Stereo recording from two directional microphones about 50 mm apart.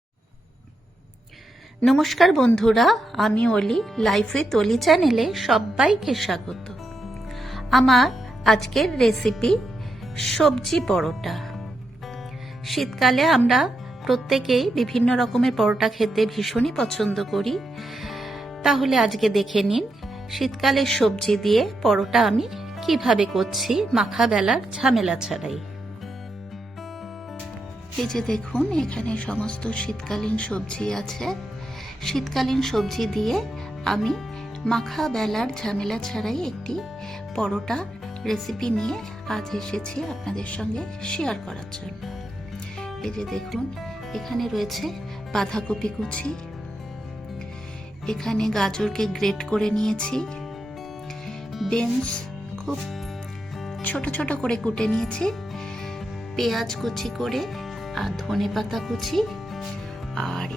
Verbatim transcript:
নমস্কার বন্ধুরা, আমি অলি, লাইফ উইথ অলি চ্যানেলে সবাইকে স্বাগত। আমার আজকের রেসিপি সবজি পরোটা। শীতকালে আমরা প্রত্যেকেই বিভিন্ন রকমের পরোটা খেতে ভীষণই পছন্দ করি। তাহলে আজকে দেখে নিন শীতকালের সবজি দিয়ে পরোটা আমি কিভাবে করছি মাখা বেলার ঝামেলা ছাড়াই। এই যে দেখুন, এখানে সমস্ত শীতকালীন সবজি আছে। শীতকালীন সবজি দিয়ে আমি মাখা বেলার ঝামেলা ছাড়াই একটি পরোটা রেসিপি নিয়ে আজ এসেছি আপনাদের সঙ্গে শেয়ার করার জন্য। এই যে দেখুন, এখানে রয়েছে বাঁধাকপি কুচি, এখানে গাজরকে গ্রেট করে নিয়েছি, বিনস খুব ছোট ছোট করে কুটে নিয়েছি, পেঁয়াজ কুচি করে আর ধনে পাতা কুচি, আর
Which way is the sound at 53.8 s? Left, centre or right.
Left.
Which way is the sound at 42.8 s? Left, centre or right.
Centre.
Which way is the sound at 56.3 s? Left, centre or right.
Centre.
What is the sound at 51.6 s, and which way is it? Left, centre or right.
Speech, left.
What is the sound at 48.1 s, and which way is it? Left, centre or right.
Speech, centre.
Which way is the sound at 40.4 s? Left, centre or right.
Left.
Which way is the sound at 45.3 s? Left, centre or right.
Centre.